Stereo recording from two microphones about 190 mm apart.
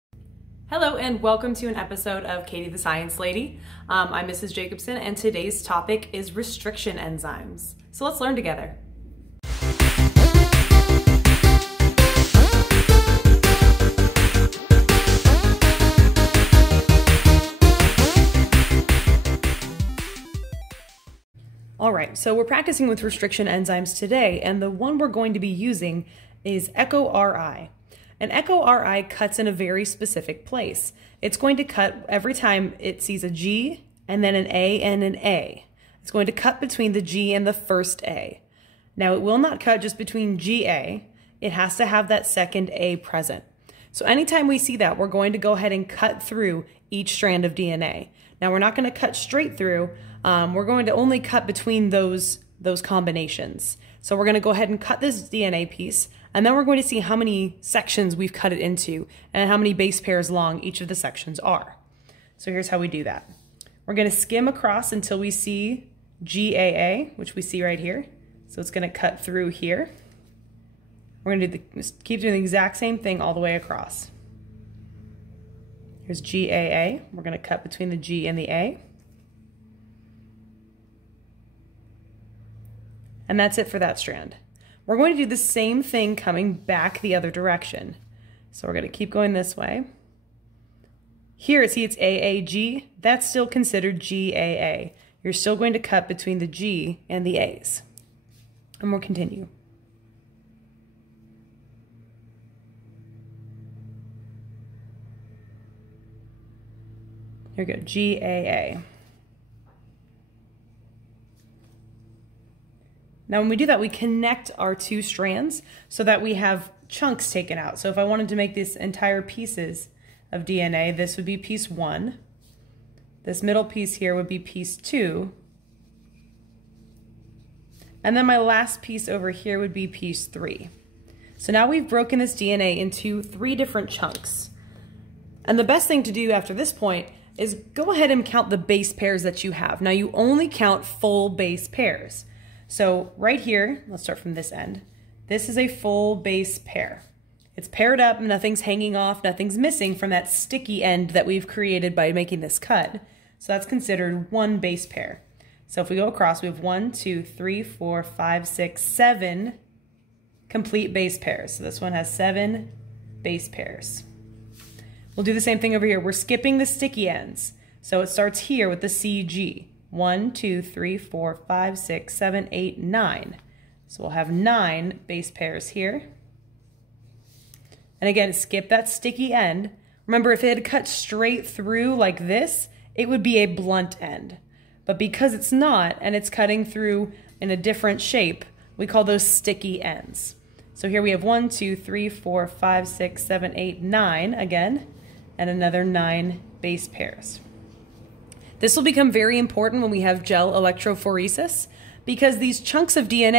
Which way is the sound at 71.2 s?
45° right (ahead or behind).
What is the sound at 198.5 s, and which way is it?
A woman's voice, 45° right (ahead or behind).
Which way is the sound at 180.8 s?
45° right (ahead or behind).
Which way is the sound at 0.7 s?
Centre (ahead or behind).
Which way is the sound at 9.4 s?
Centre (ahead or behind).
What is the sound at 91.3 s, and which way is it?
Speech, 45° right (ahead or behind).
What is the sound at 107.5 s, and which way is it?
Speech, 45° right (ahead or behind).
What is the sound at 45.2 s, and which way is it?
Speech, 45° right (ahead or behind).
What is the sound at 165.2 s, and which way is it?
A woman's voice, 50° right (ahead or behind).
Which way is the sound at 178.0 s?
50° right (ahead or behind).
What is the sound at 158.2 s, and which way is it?
A woman's voice, 50° right (ahead or behind).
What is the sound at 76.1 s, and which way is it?
A woman's voice, 45° right (ahead or behind).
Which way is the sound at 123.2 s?
50° right (ahead or behind).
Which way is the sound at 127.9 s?
50° right (ahead or behind).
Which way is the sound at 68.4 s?
50° right (ahead or behind).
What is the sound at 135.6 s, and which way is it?
A woman's voice, 40° right (ahead or behind).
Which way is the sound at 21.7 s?
45° right (ahead or behind).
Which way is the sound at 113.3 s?
50° right (ahead or behind).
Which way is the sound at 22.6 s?
50° right (ahead or behind).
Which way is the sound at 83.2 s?
45° right (ahead or behind).